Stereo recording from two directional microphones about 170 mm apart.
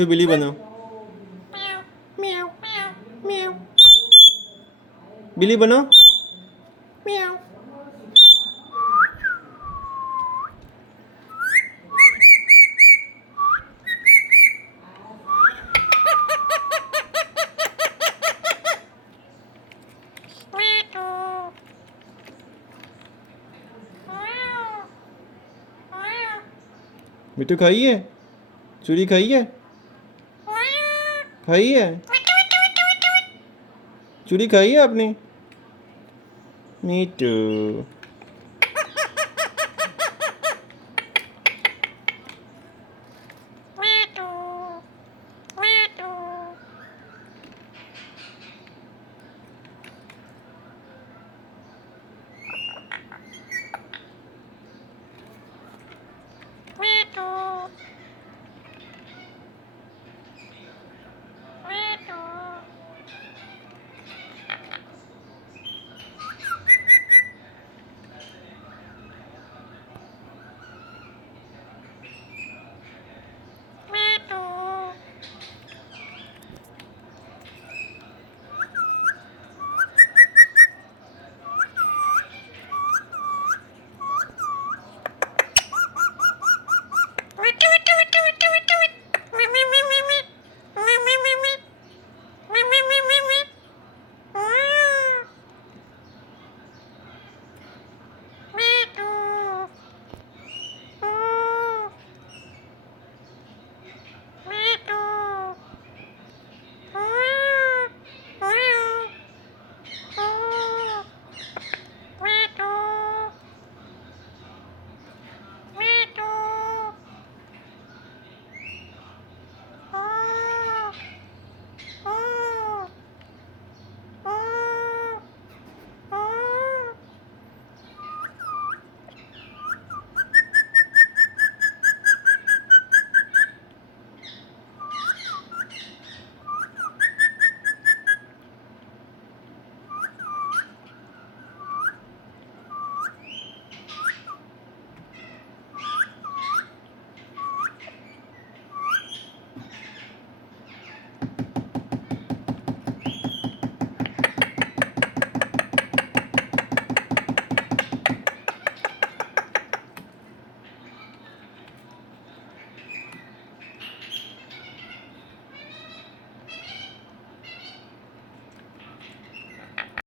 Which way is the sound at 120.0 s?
45° left (ahead or behind).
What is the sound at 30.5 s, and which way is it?
Cat, 30° left (ahead or behind).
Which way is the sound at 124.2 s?
40° left (ahead or behind).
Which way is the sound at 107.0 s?
40° left (ahead or behind).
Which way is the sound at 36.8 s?
45° left (ahead or behind).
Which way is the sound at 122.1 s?
40° left (ahead or behind).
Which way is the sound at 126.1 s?
40° left (ahead or behind).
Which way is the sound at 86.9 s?
40° left (ahead or behind).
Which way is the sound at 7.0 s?
40° left (ahead or behind).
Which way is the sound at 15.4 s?
40° left (ahead or behind).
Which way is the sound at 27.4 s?
45° left (ahead or behind).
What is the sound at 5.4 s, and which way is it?
Speech, 40° left (ahead or behind).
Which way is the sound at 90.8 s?
35° left (ahead or behind).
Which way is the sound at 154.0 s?
25° left (ahead or behind).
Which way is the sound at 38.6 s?
25° left (ahead or behind).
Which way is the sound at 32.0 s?
25° left (ahead or behind).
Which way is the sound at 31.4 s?
45° left (ahead or behind).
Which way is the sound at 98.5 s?
30° left (ahead or behind).